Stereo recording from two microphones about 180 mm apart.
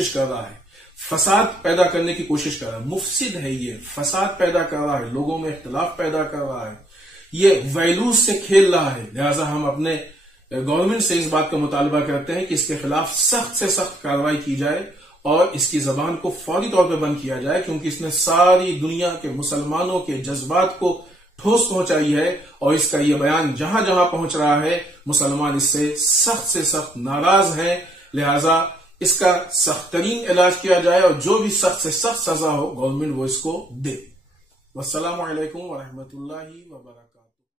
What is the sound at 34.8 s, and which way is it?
Speech, centre (ahead or behind).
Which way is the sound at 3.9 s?
5° right (ahead or behind).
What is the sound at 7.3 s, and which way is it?
Speech, centre (ahead or behind).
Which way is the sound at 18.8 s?
Centre (ahead or behind).